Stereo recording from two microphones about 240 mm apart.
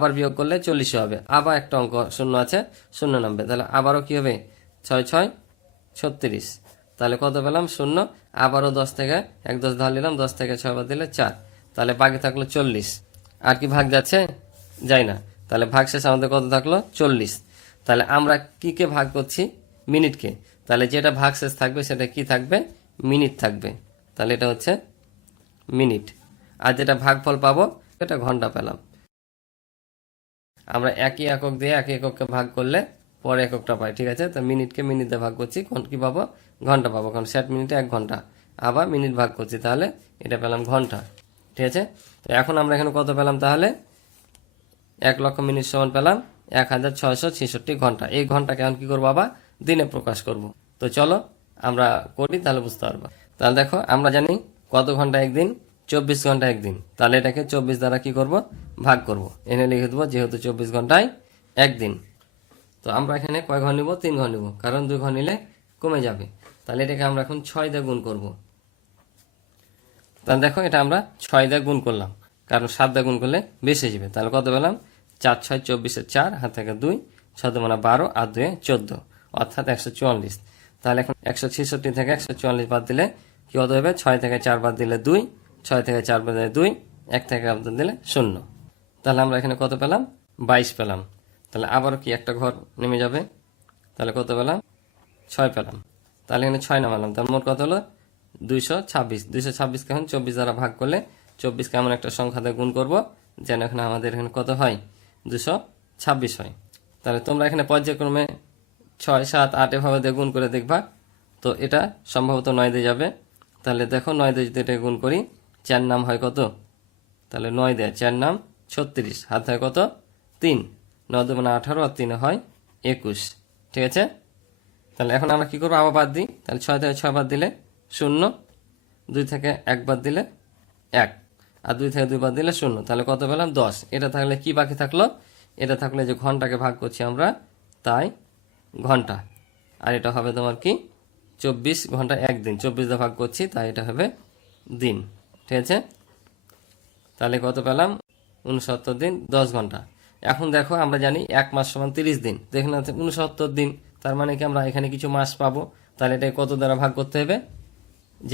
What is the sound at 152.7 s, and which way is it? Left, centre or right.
A man's voice, left.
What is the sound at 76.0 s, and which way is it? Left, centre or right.
Speech, left.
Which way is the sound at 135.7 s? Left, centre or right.
Left.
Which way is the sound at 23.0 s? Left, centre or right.
Left.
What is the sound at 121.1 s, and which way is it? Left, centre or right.
Speech, left.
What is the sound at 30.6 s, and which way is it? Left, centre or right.
Speech, left.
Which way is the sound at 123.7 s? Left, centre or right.
Left.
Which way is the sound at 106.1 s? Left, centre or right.
Left.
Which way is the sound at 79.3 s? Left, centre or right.
Left.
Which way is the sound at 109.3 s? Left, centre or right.
Left.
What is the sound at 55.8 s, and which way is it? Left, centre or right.
Speech, left.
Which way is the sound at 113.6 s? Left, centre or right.
Left.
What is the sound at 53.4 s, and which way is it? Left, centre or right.
Speech, left.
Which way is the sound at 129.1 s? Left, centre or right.
Left.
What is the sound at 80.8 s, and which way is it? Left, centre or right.
Speech, left.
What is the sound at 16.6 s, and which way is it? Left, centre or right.
Speech, left.